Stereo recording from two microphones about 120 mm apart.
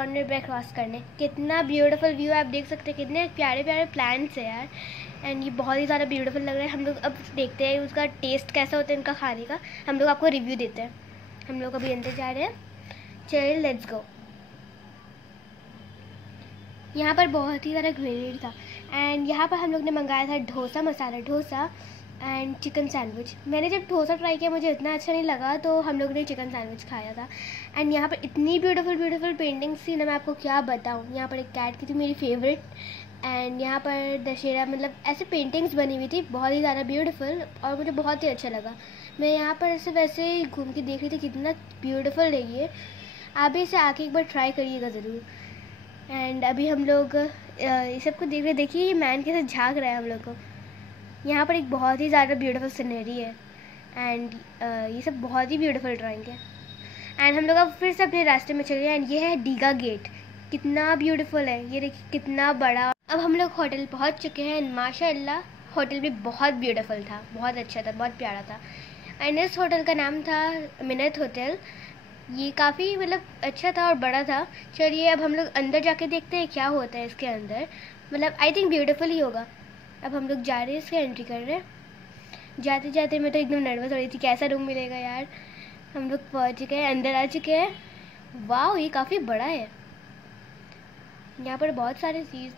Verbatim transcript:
Boundary पे cross करने। कितना ब्यूटीफुल व्यू है, आप देख सकते हैं कितने प्यारे प्यारे प्लांट्स है यार, एंड ये बहुत ही ज़्यादा ब्यूटीफुल लग रहा है। हम लोग अब देखते हैं उसका टेस्ट कैसा होता है इनका खाने का, हम लोग आपको रिव्यू देते हैं। हम लोग अभी अंदर जा रहे हैं, चलिए लेट्स गो। यहाँ पर बहुत ही ज़्यादा ग्रीनरी था एंड यहाँ पर हम लोग ने मंगाया था dosa, masala dosa and chicken sandwich. मैंने जब डोसा ट्राई किया मुझे इतना अच्छा नहीं लगा, तो हम लोग ने चिकन सैंडविच खाया था। एंड यहाँ पर इतनी ब्यूटीफुल ब्यूटीफुल पेंटिंग्स थी ना, मैं आपको क्या बताऊँ। यहाँ पर एक कैट की थी मेरी फेवरेट, एंड यहाँ पर दशहरा मतलब ऐसे पेंटिंग्स बनी हुई थी, बहुत ही ज़्यादा ब्यूटीफुल और मुझे बहुत ही अच्छा लगा। मैं यहाँ पर ऐसे वैसे ही घूम के देख रही थी कितना ब्यूटीफुल है ये, आप भी इसे आके एक बार ट्राई करिएगा ज़रूर। एंड अभी हम लोग इस सबको देख रहे, देखिए ये मैन कैसे झाँक रहा है हम लोग को। यहाँ पर एक बहुत ही ज़्यादा ब्यूटीफुल सीनरी है एंड ये सब बहुत ही ब्यूटीफुल ड्राइंग है। एंड हम लोग अब फिर से अपने रास्ते में चले गए एंड ये है दीघा गेट, कितना ब्यूटीफुल है ये देखिए कितना बड़ा। अब हम लोग होटल पहुँच चुके हैं एंड माशाल्लाह होटल भी बहुत ब्यूटीफुल था, बहुत अच्छा था, बहुत प्यारा था। एंड इस होटल का नाम था मिन्नत होटल, ये काफ़ी मतलब अच्छा था और बड़ा था। चलिए अब हम लोग अंदर जाके देखते हैं क्या होता है इसके अंदर, मतलब आई थिंक ब्यूटीफुल ही होगा। अब हम लोग जा रहे हैं, इसके एंट्री कर रहे हैं। जाते जाते मैं तो एकदम नर्वस हो रही थी कैसा रूम मिलेगा यार। हम लोग पहुँच चुके हैं, अंदर आ चुके हैं। वाह ये काफ़ी बड़ा है, यहाँ पर बहुत सारे चीज़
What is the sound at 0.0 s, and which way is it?
A woman's voice, 10° left (ahead or behind).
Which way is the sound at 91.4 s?
Centre (ahead or behind).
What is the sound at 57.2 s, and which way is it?
A woman's voice, 15° left (ahead or behind).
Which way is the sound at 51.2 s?
20° left (ahead or behind).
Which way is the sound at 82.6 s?
Centre (ahead or behind).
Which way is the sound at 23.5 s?
20° left (ahead or behind).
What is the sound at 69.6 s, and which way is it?
A woman's voice, centre (ahead or behind).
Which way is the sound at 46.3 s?
30° left (ahead or behind).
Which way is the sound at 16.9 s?
20° left (ahead or behind).